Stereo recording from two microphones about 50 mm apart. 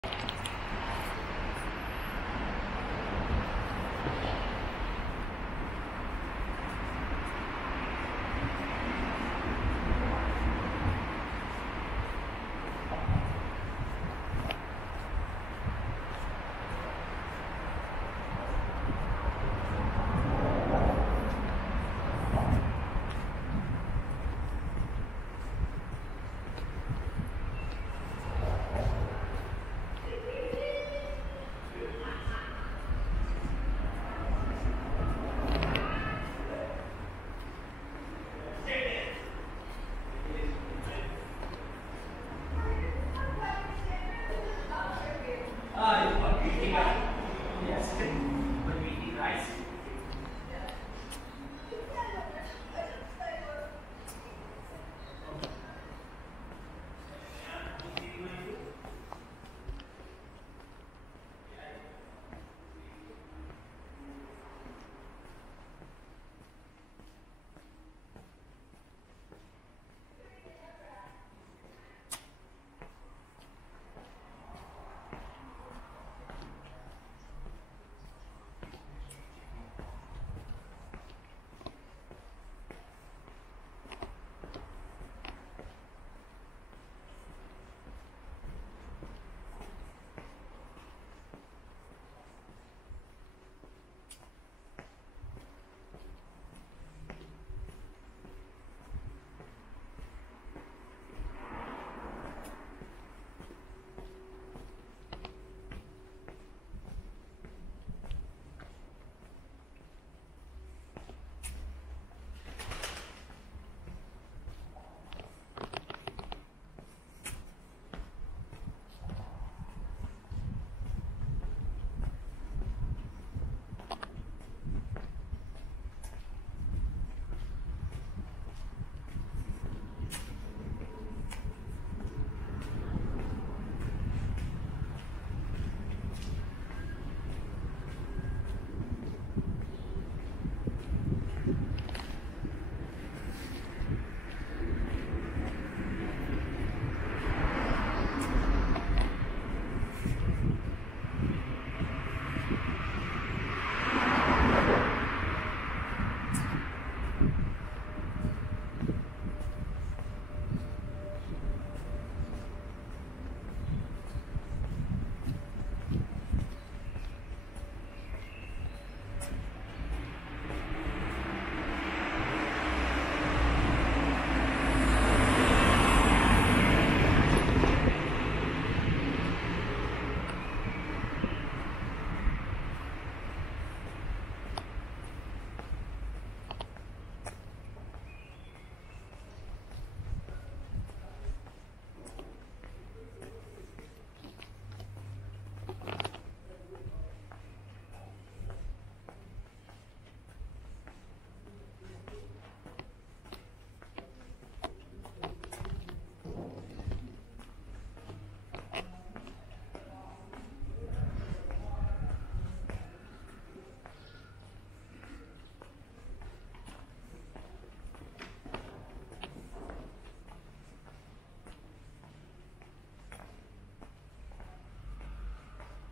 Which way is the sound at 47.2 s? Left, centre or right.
Centre.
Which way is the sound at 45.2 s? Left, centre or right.
Centre.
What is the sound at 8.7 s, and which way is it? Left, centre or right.
Vehicle, centre.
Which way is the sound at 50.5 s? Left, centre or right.
Right.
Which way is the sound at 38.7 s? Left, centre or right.
Centre.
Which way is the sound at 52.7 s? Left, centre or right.
Right.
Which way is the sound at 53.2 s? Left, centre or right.
Right.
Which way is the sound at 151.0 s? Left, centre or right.
Centre.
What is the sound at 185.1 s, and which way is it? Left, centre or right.
Vehicle, centre.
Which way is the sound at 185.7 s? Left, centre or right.
Centre.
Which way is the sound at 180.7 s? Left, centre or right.
Centre.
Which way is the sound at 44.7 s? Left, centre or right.
Centre.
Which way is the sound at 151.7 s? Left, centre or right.
Centre.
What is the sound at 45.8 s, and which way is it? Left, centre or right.
A man's voice, centre.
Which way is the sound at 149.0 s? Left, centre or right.
Centre.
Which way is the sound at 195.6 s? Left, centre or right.
Right.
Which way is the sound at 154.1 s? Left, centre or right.
Centre.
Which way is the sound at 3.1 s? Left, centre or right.
Centre.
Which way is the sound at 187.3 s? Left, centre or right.
Left.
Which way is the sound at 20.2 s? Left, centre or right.
Centre.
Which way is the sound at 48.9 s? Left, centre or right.
Centre.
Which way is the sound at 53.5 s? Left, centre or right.
Centre.